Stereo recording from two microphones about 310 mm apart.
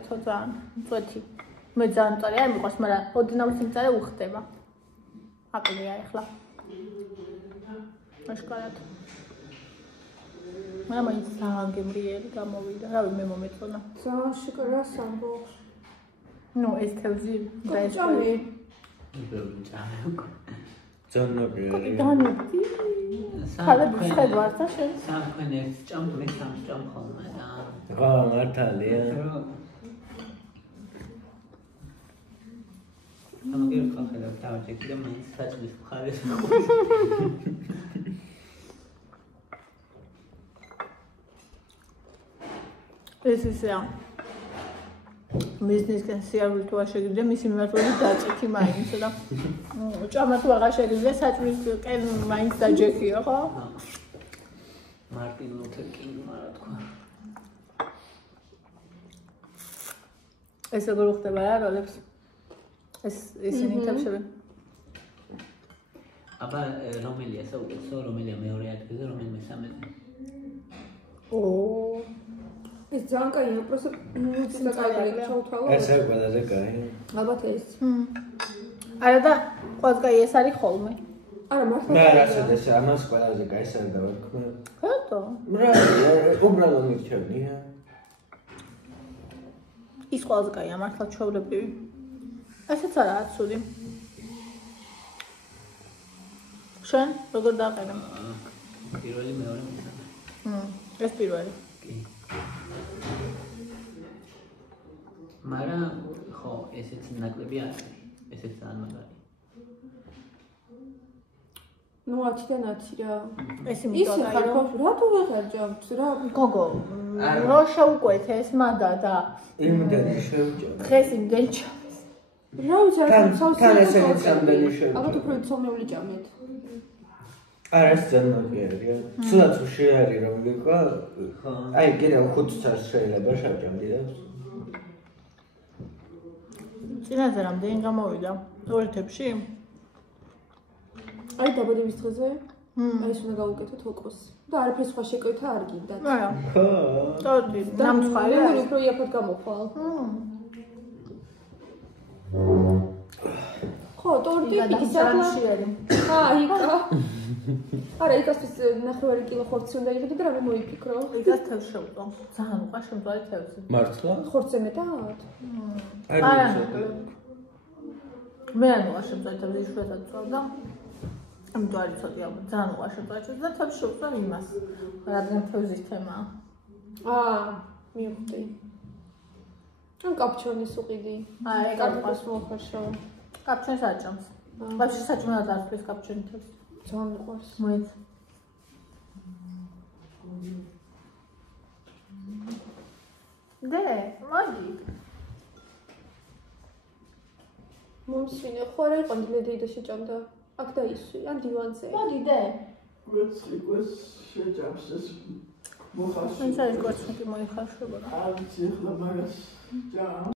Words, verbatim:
Ცოტა წვეთი მე ძალიან მწარე არ მიყვარს, მაგრამ ოდნავ სიმწარე უხდება. აკლია ეხლა. აშკარად. მაგრამ ის ძალიან გემრიელი გამოვიდა. რავი მე მომეწონა. ძალიან შეკრა სამბოქს. ნუ ეს თევზი და ეს ჭამი. ძალიან ნაკლია. განედი. ხალები შეგვართ შენ. სამქენ ერთ ჭამული სამ ჭამ ხოლმე და. რა მართალია. I'm going to go to the tower to get my such as Paris. This is a business can see able to wash a missing matter of that mine. So, Chama to wash a such with and minds that Jackie. Martin Luther King Marathon. It's a good of the lips. Es isn't it? Aba Romelia, so so Romelia Mayoria, because Romelia Summit. Oh, it's Zanka, you know, it's like I said, what other guy? About this. Arada was guy, Sari Holme. I must have this. I must go as a guy sent out. Ubra on each other. It's called guy, I must have showed a blue. ასეც არა აცული. შენ როგორ დაყენე? პირველი მეორე მესამე. ჰმ, ეს პირველი. კი. მაგრამ ხო, ესეც ნაკლები არის. ესეც ძალიან მაგარი. ნუ ათიდან ათი რა. ეს იმიტომ რომ ხარ რატო ვეღარჯავთ რა? გოგო, რო შეუკვეთე ეს მანდა და იმდენი შევჭამ. დღეს იმდენ რა ვიცი რა თან ესეც სამდენი შევჭამ. აბა თუ პროექტ სომეული ჭამეთ. არა ეს ძალიან მაგარია. სულაც შეარი რომ ვიყო. აი კიდე ხუთ წელს შეიძლება შევჭამდი და წინაზე რამდენი გამოვიდა? ორი თებში? აი დაბადების დღეზე? აი ეს უნდა გავუკეთოთ ოკოს. და არაფერს სხვა შეკეთა არ გინდათ. არა. ხო. ტოდი, ნამცხარი. მე უფრო იაფად გამოხვალ. ხო, ტორტი ისაა. აა, იკა. არა, იკასთვის ნახევარი კილო ხორცი უნდა იყიდო და რამე მოიფიქრო. იკას თევზი შევყო. ძალიან უყვარს შემდგარი თევზი. მართლა? ხორცზე მეტად? არა. მე არ მოყვა შემდგარი თევზი იშვიათად წავდა. ამიტომ არის ცოტა ძალიან უყვარს შემდგარი თევზი და თევზი შევყვა იმას. რადგან თევზის თემაა. აა, მივხვდი. ან კაპჩონის უყიდი. აი, კარტოფილს მოხარშო. კაპჩონს აჭამს. ვაფშე საჭმელად არის კაპჩონი თევზი. ძალიან მიყვარს. მოეც. დე, მოდი. მომსვინე, ხო არა იყო დედაი და შეჭამდა. აქ დაისვი, ან დივანზე. მოდი დე. კვეცი, კვეც შეჭამს ეს. მოხარშო. მენც არის კვეცი მოიხარშებოდა. არ ვიცი, ახლა მაგას ჭამ.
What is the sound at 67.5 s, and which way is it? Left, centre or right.
A woman's voice, centre.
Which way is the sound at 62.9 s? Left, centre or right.
Centre.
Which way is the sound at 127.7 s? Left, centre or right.
Right.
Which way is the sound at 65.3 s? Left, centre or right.
Right.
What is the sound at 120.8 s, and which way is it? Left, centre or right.
A woman's voice, centre.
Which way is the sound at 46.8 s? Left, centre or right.
Centre.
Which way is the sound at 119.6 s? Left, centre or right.
Right.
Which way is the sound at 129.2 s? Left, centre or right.
Right.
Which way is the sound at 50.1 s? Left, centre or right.
Centre.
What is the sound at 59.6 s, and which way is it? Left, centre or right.
Shuffling cards, centre.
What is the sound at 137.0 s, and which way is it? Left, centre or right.
A woman's voice, centre.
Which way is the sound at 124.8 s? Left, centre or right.
Right.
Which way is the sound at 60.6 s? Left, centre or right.
Centre.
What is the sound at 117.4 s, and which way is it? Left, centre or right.
A woman's voice, centre.